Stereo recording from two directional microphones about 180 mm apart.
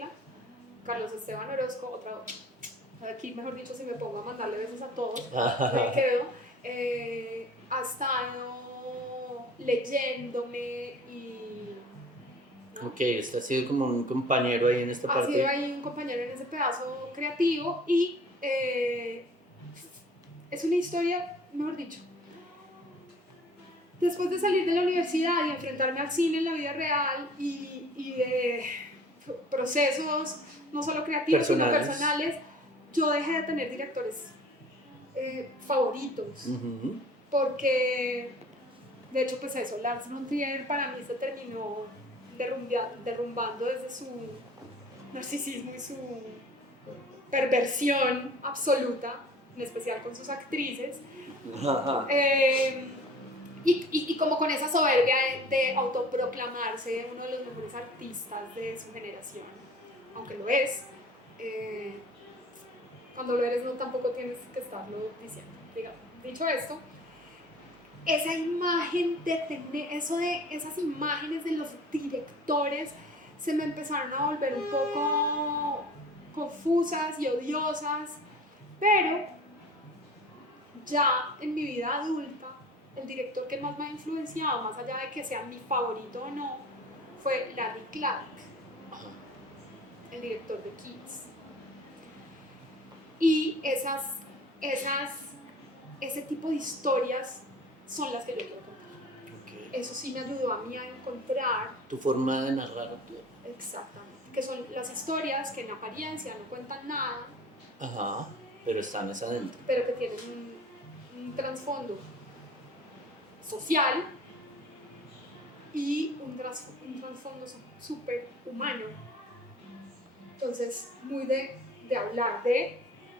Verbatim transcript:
Carlos Esteban Orozco, otra aquí mejor dicho, si me pongo a mandarle besos a todos, me quedo, eh, ha estado leyéndome y... ¿no? Ok, usted ha sido como un compañero ahí en esta ha parte. Ha sido ahí un compañero en ese pedazo creativo y eh, es una historia, mejor dicho, después de salir de la universidad y enfrentarme al cine en la vida real y, y de procesos no solo creativos personales. sino personales, yo dejé de tener directores eh, favoritos, uh-huh. porque de hecho pues eso, Lars von Trier para mí se terminó derrumbando desde su narcisismo y su perversión absoluta, en especial con sus actrices, uh-huh. eh, y, y, y como con esa soberbia de, de autoproclamarse uno de los mejores artistas de su generación, aunque lo es, eh, cuando lo eres no tampoco tienes que estarlo diciendo. Digamos, dicho esto, esa imagen de tener, eso de esas imágenes de los directores se me empezaron a volver un poco confusas y odiosas, pero ya en mi vida adulta el director que más me ha influenciado, más allá de que sea mi favorito o no, fue Larry Clark, el director de Kids. Y esas, esas, ese tipo de historias son las que yo quiero contar. Okay. Eso sí me ayudó a mí a encontrar... Tu forma de narrar. Exactamente. Que son las historias que en apariencia no cuentan nada. Ajá, pero están esa adentro. Pero que tienen un, un trasfondo social y un, tras, un trasfondo súper humano. Entonces, muy de, de hablar de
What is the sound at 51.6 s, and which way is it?
A woman's voice, 35° right (ahead or behind).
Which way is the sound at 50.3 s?
50° right (ahead or behind).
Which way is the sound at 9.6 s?
45° right (ahead or behind).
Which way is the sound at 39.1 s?
50° right (ahead or behind).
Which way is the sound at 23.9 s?
45° right (ahead or behind).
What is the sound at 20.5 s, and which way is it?
A woman's voice, 50° right (ahead or behind).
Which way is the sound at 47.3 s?
45° right (ahead or behind).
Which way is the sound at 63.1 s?
50° right (ahead or behind).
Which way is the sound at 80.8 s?
50° right (ahead or behind).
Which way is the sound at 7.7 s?
45° right (ahead or behind).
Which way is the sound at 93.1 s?
45° right (ahead or behind).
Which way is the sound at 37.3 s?
50° right (ahead or behind).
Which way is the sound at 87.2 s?
50° right (ahead or behind).